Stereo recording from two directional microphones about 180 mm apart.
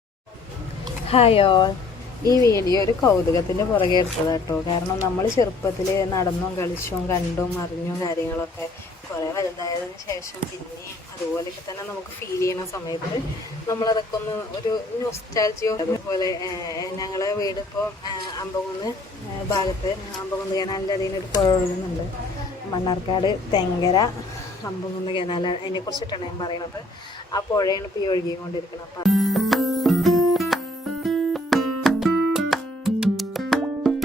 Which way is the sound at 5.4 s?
20° left (ahead or behind).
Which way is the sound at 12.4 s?
15° left (ahead or behind).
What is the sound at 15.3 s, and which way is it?
Speech, 20° left (ahead or behind).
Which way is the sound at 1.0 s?
35° left (ahead or behind).